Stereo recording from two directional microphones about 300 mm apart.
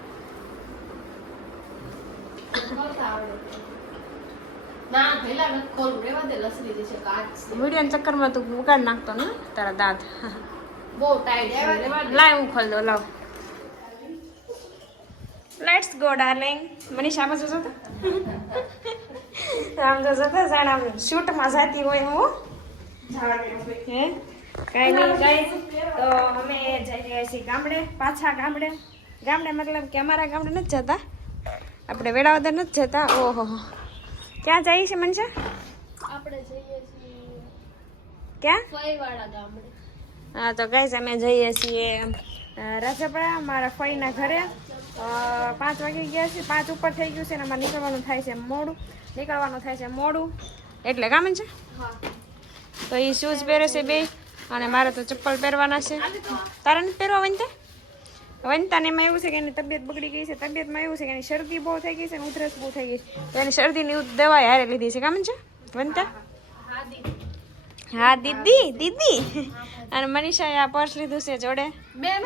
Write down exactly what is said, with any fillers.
Video ચક્કરમાં તું ઉગાડ નાખતો ને તારા દાંત બહુ ટાઈટ. લાય હું ખોલ દો. લાવ. Let's go darling. મનીષા આમ જોજો તો આમ જોજો તો જાણ આમ શૂટમાં જાતી હોય હું હે કાંઈ નહીં ગાઈસ. તો અમે જઈ રહ્યા છીએ ગામડે, પાછા ગામડે. ગામડે મતલબ કે અમારા ગામડે નથી જતા, આપણે વેળાવદર નથી જતા. ઓહો ક્યાં જઈએ છીએ મનીષા? આપણે જઈએ છીએ ક્યાં? ફઈવાડા ગામડે. હા તો ગાઈસ અમે જઈએ છીએ રાજપરા મારા ફઈના ઘરે. પાંચ વાગી ગયા છે, પાંચ ઉપર થઈ ગયું છે ને અમારે નીકળવાનું થાય છે મોડું નીકળવાનું થાય છે મોડું એટલે કામ છે. તો એ શૂઝ પહેરે છે બે અને મારે તો ચપ્પલ પહેરવાના છે. તારે નથી પહેરવા વનતા? વનતાને એમાં એવું છે કે એની તબિયત બગડી ગઈ છે. તબિયતમાં એવું છે કે એની શરદી બહુ થઈ ગઈ છે અને ઉધરસ બહુ થઈ ગઈ છે. તો એની શરદીની દવા હારે લીધી છે. કામ છે વનતા? હા દીદી દીદી. અને મનીષાએ આ પર્સ લીધું છે જોડે.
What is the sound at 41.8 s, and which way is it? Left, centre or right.
Speech, left.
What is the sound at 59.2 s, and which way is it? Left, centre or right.
Speech, left.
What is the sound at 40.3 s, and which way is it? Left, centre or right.
Speech, centre.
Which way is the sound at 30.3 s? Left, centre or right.
Centre.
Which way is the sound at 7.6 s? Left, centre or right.
Centre.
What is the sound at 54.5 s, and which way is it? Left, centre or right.
A woman's voice, centre.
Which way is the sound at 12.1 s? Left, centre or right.
Centre.